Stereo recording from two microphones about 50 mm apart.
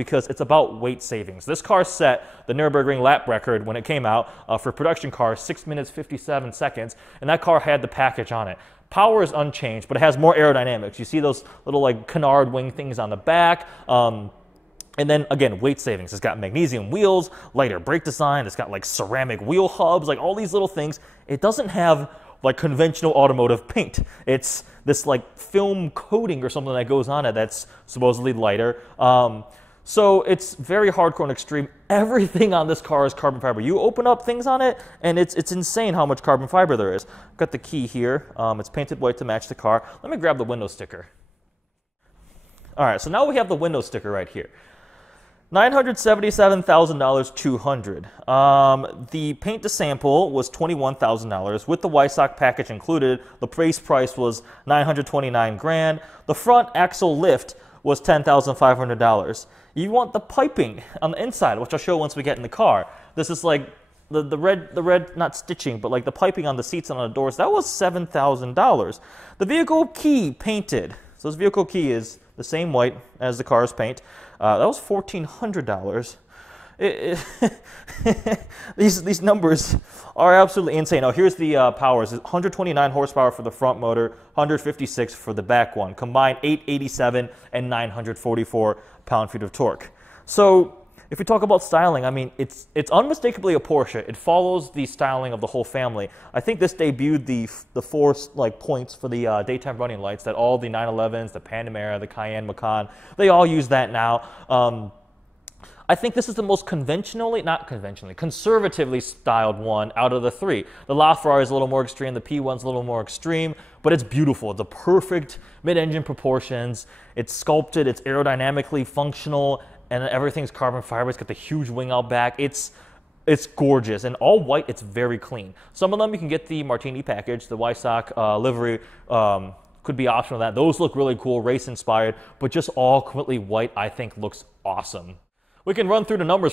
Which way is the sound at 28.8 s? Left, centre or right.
Centre.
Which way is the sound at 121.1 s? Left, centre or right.
Right.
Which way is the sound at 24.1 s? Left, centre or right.
Centre.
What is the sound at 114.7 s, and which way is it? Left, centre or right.
Speech, centre.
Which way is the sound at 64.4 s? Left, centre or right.
Right.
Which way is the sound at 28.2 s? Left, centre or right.
Centre.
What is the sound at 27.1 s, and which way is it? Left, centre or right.
Speech, centre.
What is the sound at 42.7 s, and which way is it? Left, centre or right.
Speech, centre.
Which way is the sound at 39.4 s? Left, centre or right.
Centre.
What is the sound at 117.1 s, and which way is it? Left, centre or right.
Speech, left.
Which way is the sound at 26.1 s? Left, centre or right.
Centre.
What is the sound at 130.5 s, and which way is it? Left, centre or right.
A man's voice, right.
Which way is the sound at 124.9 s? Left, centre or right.
Centre.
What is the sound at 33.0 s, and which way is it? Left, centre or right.
Speech, centre.